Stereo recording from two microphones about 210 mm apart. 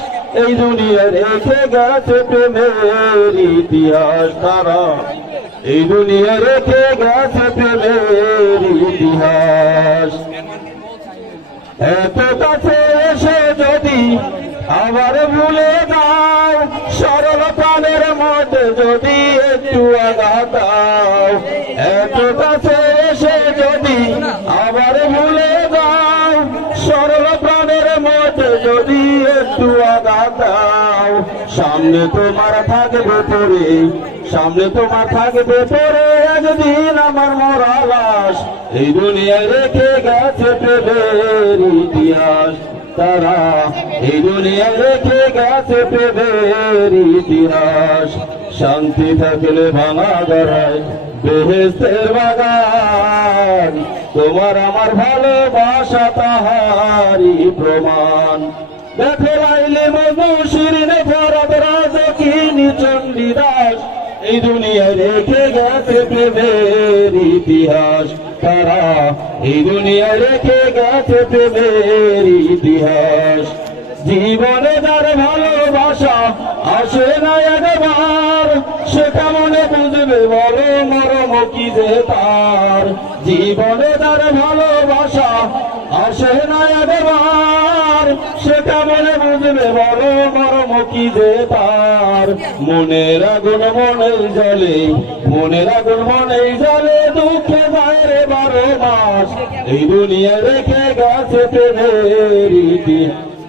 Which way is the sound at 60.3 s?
60° left (ahead or behind).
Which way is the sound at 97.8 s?
60° left (ahead or behind).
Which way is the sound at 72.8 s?
55° left (ahead or behind).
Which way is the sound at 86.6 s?
60° left (ahead or behind).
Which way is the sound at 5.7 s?
60° left (ahead or behind).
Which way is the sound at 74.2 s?
60° left (ahead or behind).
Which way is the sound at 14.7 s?
60° left (ahead or behind).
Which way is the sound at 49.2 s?
60° left (ahead or behind).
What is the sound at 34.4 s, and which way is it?
Speech, 60° left (ahead or behind).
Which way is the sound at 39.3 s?
60° left (ahead or behind).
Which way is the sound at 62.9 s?
55° left (ahead or behind).